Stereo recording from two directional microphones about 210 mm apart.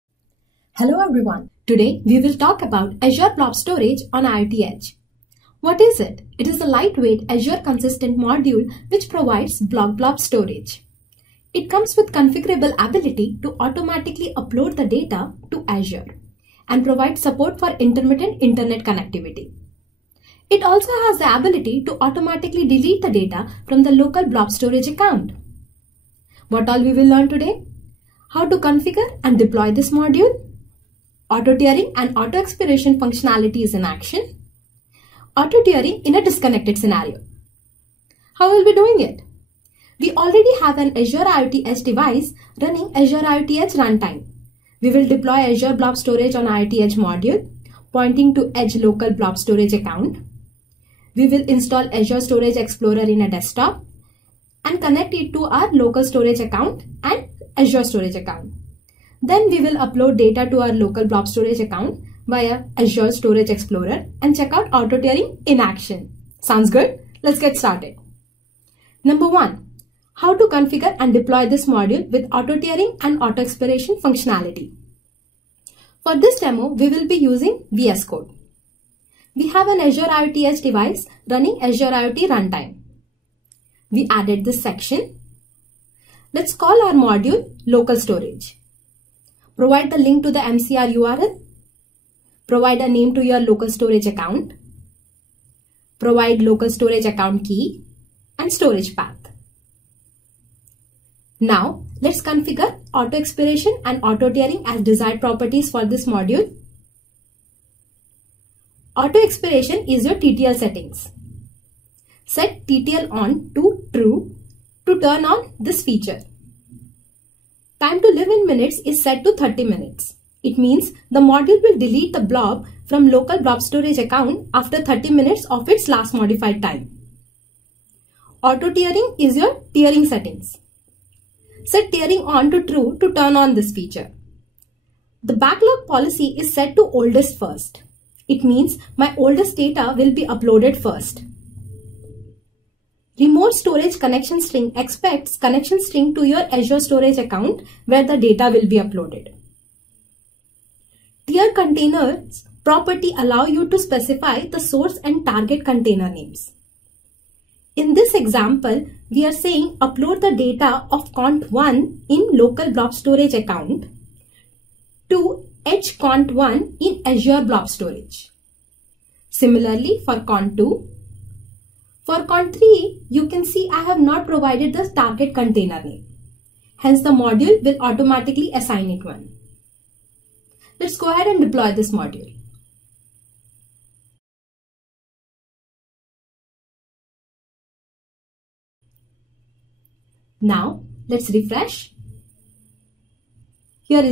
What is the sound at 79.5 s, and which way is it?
A woman's voice, 15° right (ahead or behind).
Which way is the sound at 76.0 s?
15° right (ahead or behind).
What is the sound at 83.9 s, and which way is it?
A woman's voice, 15° right (ahead or behind).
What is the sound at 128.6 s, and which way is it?
A woman's voice, 15° right (ahead or behind).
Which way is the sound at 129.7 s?
15° right (ahead or behind).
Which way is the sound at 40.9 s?
20° right (ahead or behind).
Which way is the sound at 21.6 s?
20° right (ahead or behind).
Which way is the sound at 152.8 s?
15° right (ahead or behind).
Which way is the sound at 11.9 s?
20° right (ahead or behind).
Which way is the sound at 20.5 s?
20° right (ahead or behind).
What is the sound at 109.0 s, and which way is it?
A woman's voice, 15° right (ahead or behind).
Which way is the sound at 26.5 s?
25° right (ahead or behind).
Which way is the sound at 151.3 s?
15° right (ahead or behind).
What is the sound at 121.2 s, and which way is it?
A woman's voice, 15° right (ahead or behind).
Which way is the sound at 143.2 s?
15° right (ahead or behind).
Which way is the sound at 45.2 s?
20° right (ahead or behind).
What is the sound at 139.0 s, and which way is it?
A woman's voice, 15° right (ahead or behind).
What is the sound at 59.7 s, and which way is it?
A woman's voice, 20° right (ahead or behind).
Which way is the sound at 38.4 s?
20° right (ahead or behind).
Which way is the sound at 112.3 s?
15° right (ahead or behind).